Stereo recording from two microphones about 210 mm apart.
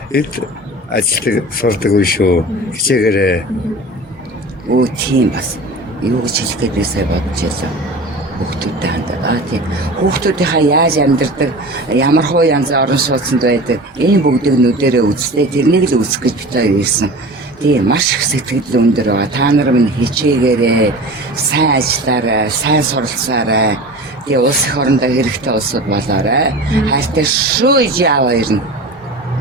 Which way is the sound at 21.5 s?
50° right (ahead or behind).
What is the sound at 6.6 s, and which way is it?
Speech, 50° right (ahead or behind).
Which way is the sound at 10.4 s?
50° right (ahead or behind).